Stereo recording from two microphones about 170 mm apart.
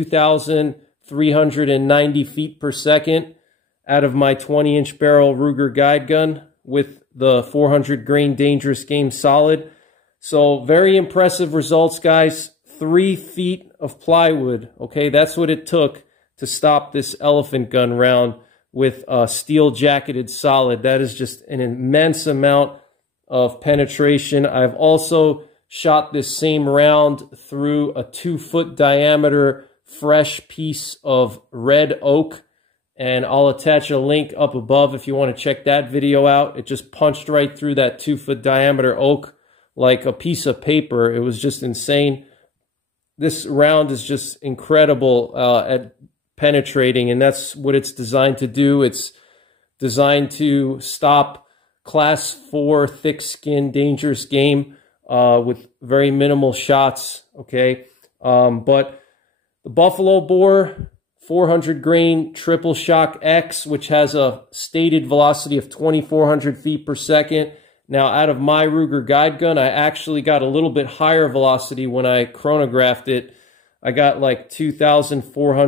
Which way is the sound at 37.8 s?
35° left (ahead or behind).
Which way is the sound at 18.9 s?
45° left (ahead or behind).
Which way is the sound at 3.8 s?
50° left (ahead or behind).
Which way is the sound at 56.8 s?
35° left (ahead or behind).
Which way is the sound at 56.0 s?
40° left (ahead or behind).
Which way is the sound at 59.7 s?
45° left (ahead or behind).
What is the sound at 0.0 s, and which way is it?
A man's voice, 35° left (ahead or behind).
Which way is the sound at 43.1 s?
45° left (ahead or behind).